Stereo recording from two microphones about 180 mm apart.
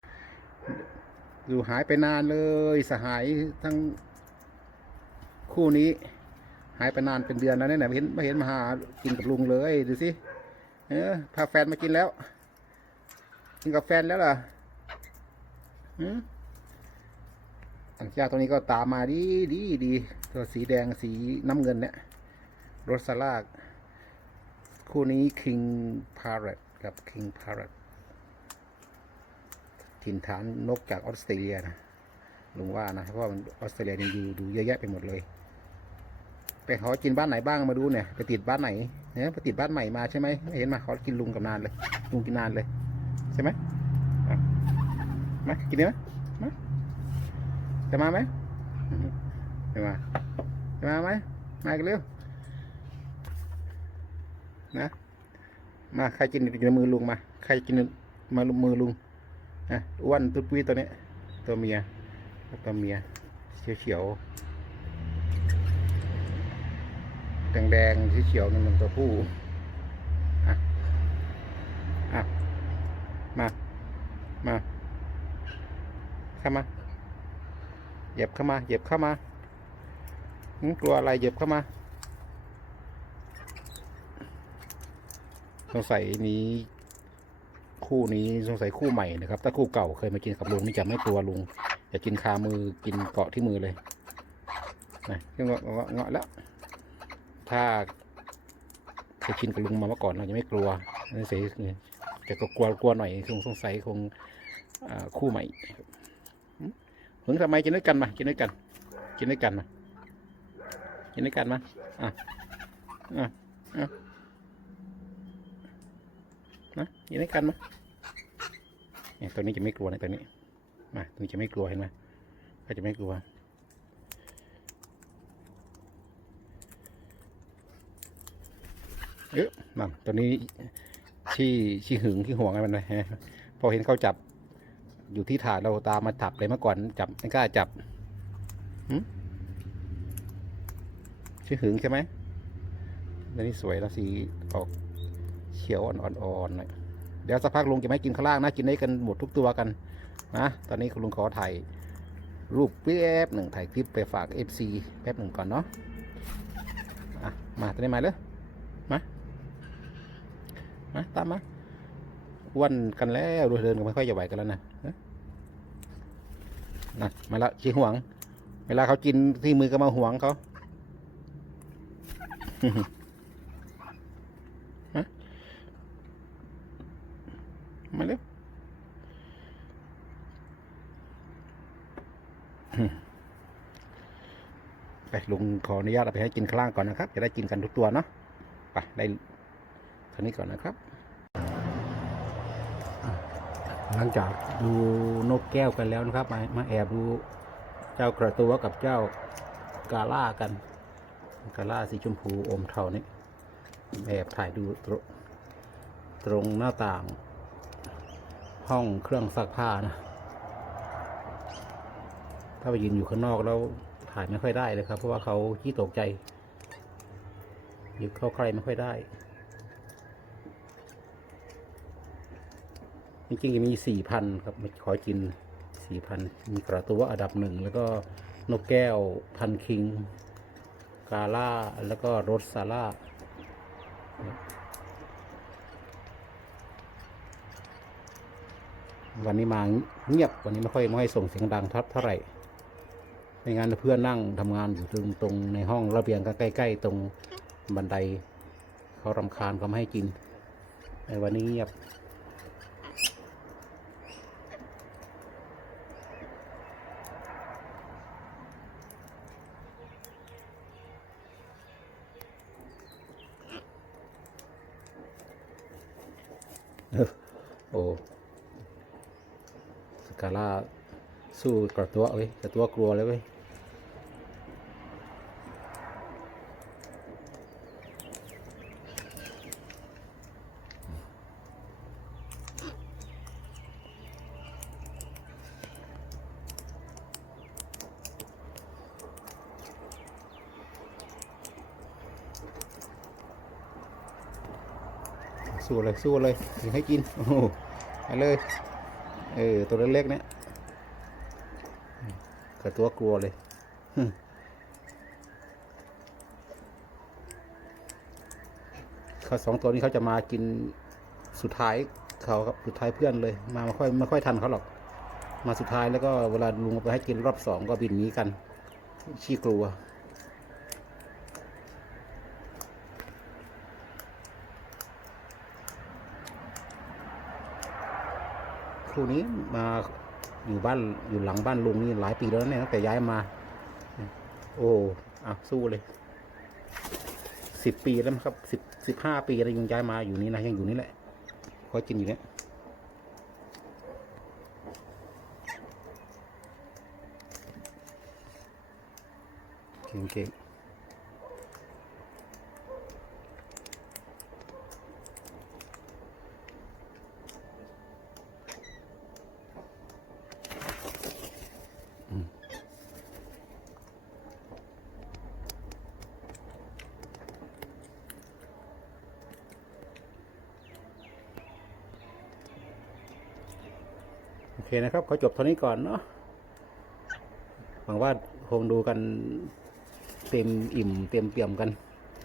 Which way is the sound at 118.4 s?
15° left (ahead or behind).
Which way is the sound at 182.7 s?
25° right (ahead or behind).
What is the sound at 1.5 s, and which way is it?
A man's voice, 20° right (ahead or behind).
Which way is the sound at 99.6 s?
20° right (ahead or behind).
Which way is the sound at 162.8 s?
25° right (ahead or behind).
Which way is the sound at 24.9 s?
20° right (ahead or behind).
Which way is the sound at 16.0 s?
15° right (ahead or behind).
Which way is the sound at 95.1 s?
20° right (ahead or behind).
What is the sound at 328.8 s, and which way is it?
Speech, centre (ahead or behind).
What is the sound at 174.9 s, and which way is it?
Speech, 25° right (ahead or behind).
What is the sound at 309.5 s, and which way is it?
Speech, 5° right (ahead or behind).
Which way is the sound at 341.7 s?
5° right (ahead or behind).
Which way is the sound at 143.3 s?
20° right (ahead or behind).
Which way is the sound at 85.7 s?
25° right (ahead or behind).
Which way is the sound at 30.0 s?
15° right (ahead or behind).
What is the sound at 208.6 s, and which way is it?
Speech, 5° right (ahead or behind).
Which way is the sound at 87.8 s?
20° right (ahead or behind).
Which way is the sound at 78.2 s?
15° right (ahead or behind).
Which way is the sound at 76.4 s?
15° right (ahead or behind).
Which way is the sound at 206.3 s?
10° right (ahead or behind).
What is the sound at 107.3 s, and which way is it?
Speech, 25° right (ahead or behind).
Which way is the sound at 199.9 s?
10° right (ahead or behind).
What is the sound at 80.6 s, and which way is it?
Speech, 20° right (ahead or behind).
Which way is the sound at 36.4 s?
15° right (ahead or behind).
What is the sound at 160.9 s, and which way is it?
Speech, 20° right (ahead or behind).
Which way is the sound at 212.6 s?
10° right (ahead or behind).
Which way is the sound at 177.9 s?
25° right (ahead or behind).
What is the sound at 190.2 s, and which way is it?
Speech, 20° right (ahead or behind).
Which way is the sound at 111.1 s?
25° right (ahead or behind).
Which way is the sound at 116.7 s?
20° right (ahead or behind).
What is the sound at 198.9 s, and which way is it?
Speech, 10° left (ahead or behind).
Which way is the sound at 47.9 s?
15° right (ahead or behind).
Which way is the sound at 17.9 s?
20° right (ahead or behind).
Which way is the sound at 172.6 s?
20° right (ahead or behind).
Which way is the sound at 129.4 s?
20° right (ahead or behind).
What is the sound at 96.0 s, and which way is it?
Speech, 25° right (ahead or behind).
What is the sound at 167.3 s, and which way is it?
Speech, 25° right (ahead or behind).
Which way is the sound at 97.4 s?
25° right (ahead or behind).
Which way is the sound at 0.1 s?
20° right (ahead or behind).